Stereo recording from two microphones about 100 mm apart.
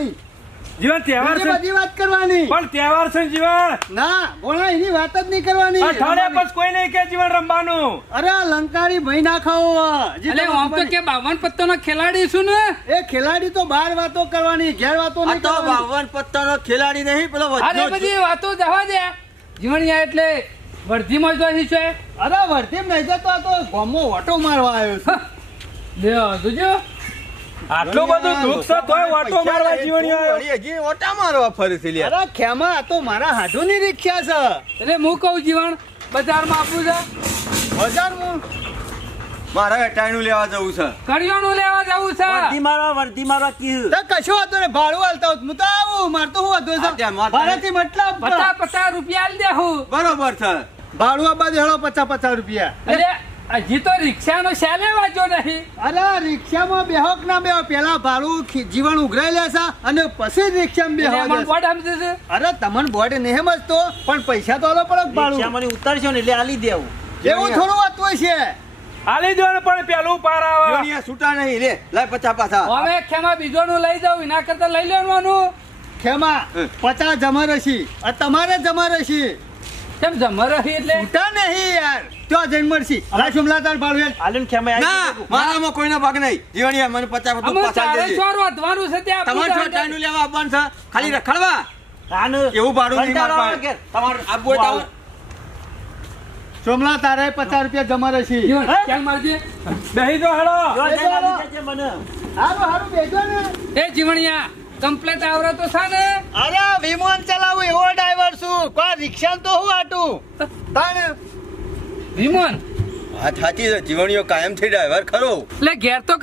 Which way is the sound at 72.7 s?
15° right (ahead or behind).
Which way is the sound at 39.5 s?
5° right (ahead or behind).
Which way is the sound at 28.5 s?
15° left (ahead or behind).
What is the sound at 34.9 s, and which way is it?
Speech, 30° right (ahead or behind).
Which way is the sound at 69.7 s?
10° left (ahead or behind).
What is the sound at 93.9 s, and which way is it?
A man's voice, 10° right (ahead or behind).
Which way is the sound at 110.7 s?
20° left (ahead or behind).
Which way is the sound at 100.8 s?
20° left (ahead or behind).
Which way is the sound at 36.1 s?
10° right (ahead or behind).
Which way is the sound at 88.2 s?
15° right (ahead or behind).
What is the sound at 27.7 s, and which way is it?
Speech, 5° left (ahead or behind).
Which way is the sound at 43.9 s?
5° right (ahead or behind).